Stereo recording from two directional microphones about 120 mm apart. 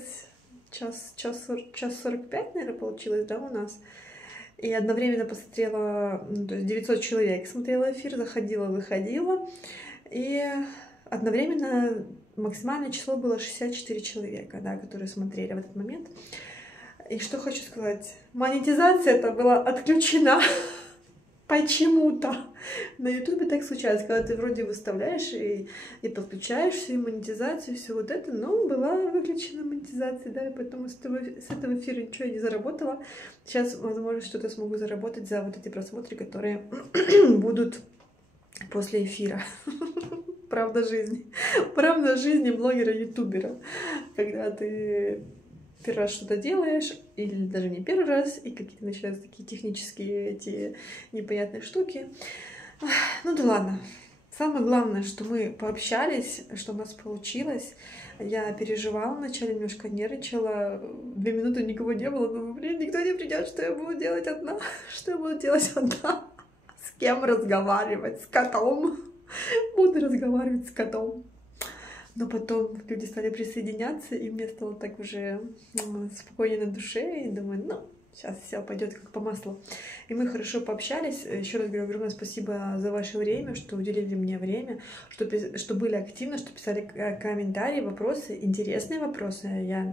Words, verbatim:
час, час, час сорок пять, наверное, получилось, да, у нас. И одновременно посмотрела, ну, то есть девятьсот человек смотрела эфир, заходила, выходила. И одновременно максимальное число было шестьдесят четыре человека, да, которые смотрели в этот момент. И что хочу сказать, монетизация-то была отключена почему-то. На ютубе так случается, когда ты вроде выставляешь и, и подключаешь всю монетизацию, все вот это, но была выключена монетизация, да, и поэтому с этого, с этого эфира ничего я не заработала. Сейчас, возможно, что-то смогу заработать за вот эти просмотры, которые будут после эфира. Правда жизни. Правда жизни блогера-ютубера. Когда ты первый раз что-то делаешь, или даже не первый раз, и какие-то начинаются такие технические эти непонятные штуки. Ну да ладно. Самое главное, что мы пообщались, что у нас получилось. Я переживала вначале, немножко нервничала. Две минуты никого не было, думаю, блин, никто не придет, что я буду делать одна? Что я буду делать одна? С кем разговаривать? С котом? Буду разговаривать с котом. Но потом люди стали присоединяться, и мне стало так уже ну, спокойнее на душе, и думаю, ну, сейчас все пойдет как по маслу. И мы хорошо пообщались. Еще раз говорю, огромное спасибо за ваше время, что уделили мне время, что, что были активны, что писали комментарии, вопросы, интересные вопросы. Я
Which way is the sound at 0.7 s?
15° left (ahead or behind).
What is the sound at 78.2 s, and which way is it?
Speech, 20° left (ahead or behind).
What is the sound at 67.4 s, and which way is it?
Speech, 20° left (ahead or behind).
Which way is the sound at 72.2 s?
15° left (ahead or behind).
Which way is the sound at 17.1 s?
20° left (ahead or behind).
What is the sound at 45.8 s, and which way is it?
Speech, 15° left (ahead or behind).